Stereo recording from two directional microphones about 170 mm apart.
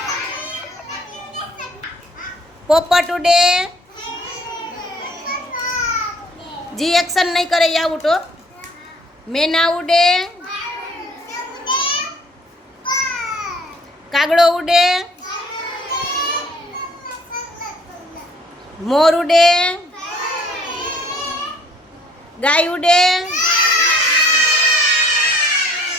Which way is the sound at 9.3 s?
Centre (ahead or behind).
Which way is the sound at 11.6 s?
30° left (ahead or behind).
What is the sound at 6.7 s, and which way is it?
A woman's voice, centre (ahead or behind).